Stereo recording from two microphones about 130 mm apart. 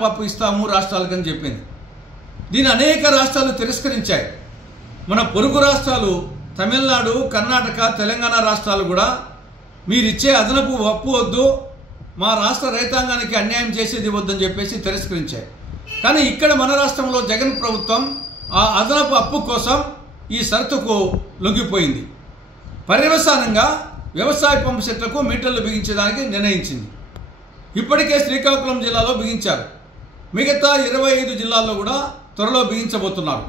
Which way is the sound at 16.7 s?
10° right (ahead or behind).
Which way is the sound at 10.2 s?
15° right (ahead or behind).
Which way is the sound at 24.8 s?
10° right (ahead or behind).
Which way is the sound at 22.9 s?
10° right (ahead or behind).